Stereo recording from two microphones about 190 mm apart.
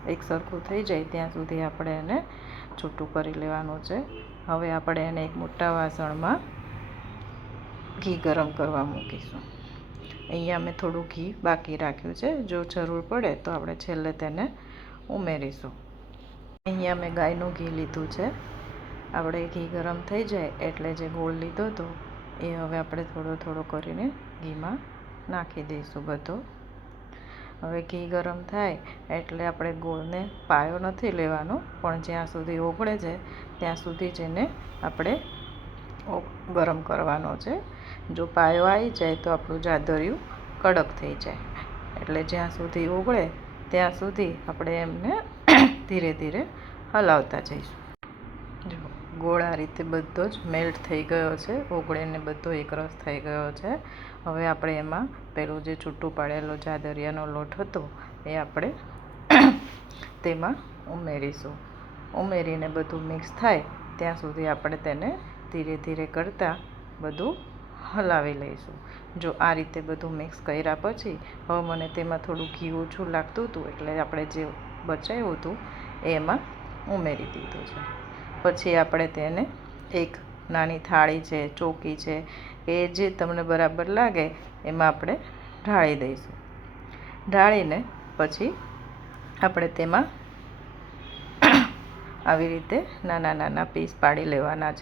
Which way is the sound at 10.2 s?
Centre (ahead or behind).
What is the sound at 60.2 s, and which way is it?
A woman's voice, 5° right (ahead or behind).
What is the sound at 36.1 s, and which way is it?
Speech, 20° right (ahead or behind).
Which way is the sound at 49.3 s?
5° right (ahead or behind).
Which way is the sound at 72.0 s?
5° right (ahead or behind).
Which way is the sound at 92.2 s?
5° right (ahead or behind).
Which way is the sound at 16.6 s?
Centre (ahead or behind).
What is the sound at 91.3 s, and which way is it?
Throat clearing, centre (ahead or behind).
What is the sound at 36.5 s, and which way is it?
A woman's voice, centre (ahead or behind).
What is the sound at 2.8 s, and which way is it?
Speech, 15° right (ahead or behind).